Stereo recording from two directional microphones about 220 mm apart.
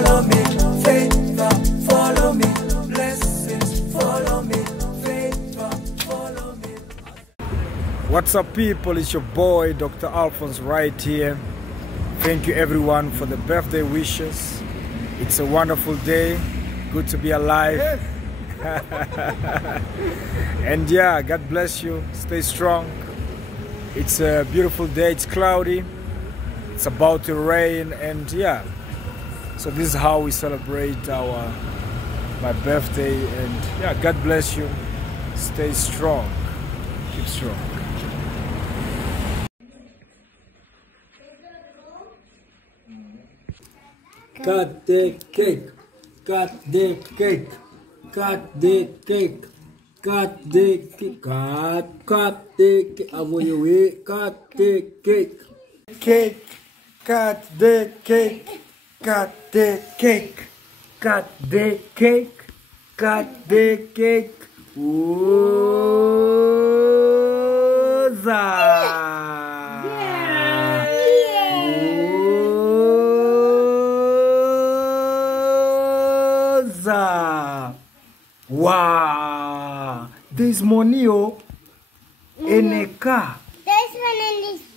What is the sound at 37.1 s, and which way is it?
Thunder, centre (ahead or behind).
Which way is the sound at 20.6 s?
Centre (ahead or behind).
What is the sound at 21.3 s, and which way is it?
Speech, 5° left (ahead or behind).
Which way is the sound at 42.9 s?
10° right (ahead or behind).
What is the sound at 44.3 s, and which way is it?
Speech, 25° right (ahead or behind).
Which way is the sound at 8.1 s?
Centre (ahead or behind).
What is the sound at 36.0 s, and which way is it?
Speech, 15° left (ahead or behind).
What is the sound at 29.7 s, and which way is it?
Speech, centre (ahead or behind).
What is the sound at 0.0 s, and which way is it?
Music, centre (ahead or behind).